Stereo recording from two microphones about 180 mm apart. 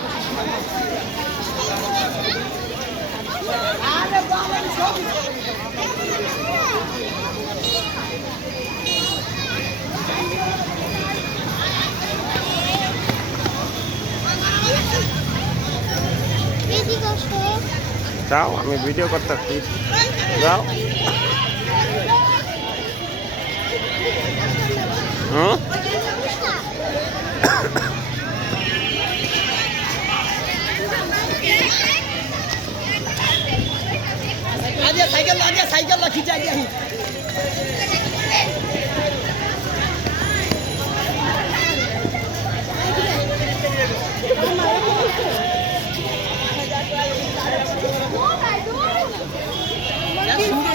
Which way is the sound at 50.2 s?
45° left (ahead or behind).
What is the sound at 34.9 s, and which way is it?
Speech, 90° left.